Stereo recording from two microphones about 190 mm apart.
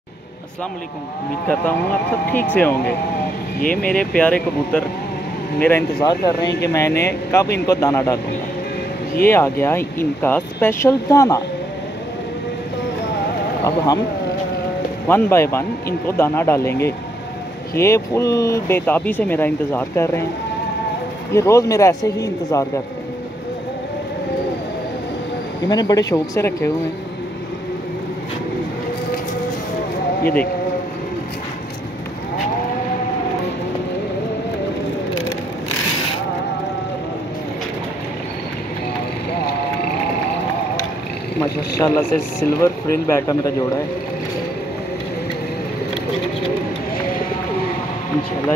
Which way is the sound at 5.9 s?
20° left (ahead or behind).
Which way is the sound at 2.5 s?
10° left (ahead or behind).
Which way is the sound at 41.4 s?
15° left (ahead or behind).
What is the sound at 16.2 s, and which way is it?
Speech, 10° left (ahead or behind).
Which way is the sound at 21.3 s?
15° left (ahead or behind).